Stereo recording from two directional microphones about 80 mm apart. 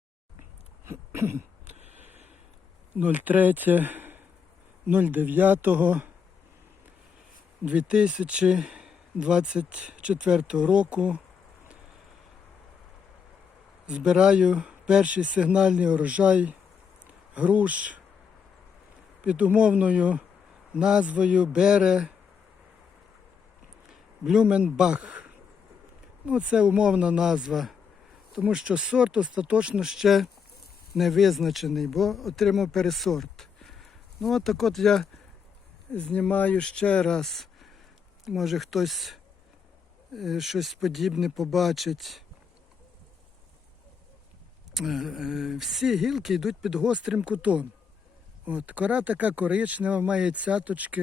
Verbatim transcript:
третє дев'ятого дві тисячі двадцять четвертого року збираю перший сигнальний урожай груш під умовною назвою Бере Блюменбах. Ну, це умовна назва, тому що сорт остаточно ще не визначений, бо отримав пересорт. Ну, от так от я знімаю ще раз. Може хтось щось подібне побачить. Всі гілки йдуть під гострим кутом. От, кора така коричнева, має цяточки.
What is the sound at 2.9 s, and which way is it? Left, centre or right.
Speech, centre.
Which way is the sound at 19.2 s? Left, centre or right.
Centre.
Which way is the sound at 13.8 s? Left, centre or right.
Centre.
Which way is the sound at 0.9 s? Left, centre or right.
Right.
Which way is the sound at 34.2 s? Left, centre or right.
Centre.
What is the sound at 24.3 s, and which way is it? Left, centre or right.
Speech, centre.